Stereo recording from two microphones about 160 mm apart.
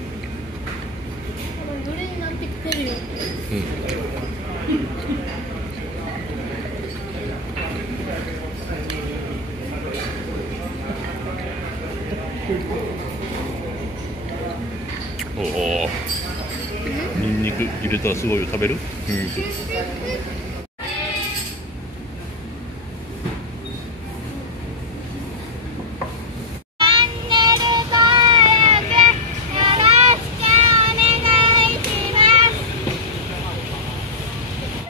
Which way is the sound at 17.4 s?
15° left (ahead or behind).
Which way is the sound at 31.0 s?
35° right (ahead or behind).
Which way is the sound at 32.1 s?
35° right (ahead or behind).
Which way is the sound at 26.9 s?
30° right (ahead or behind).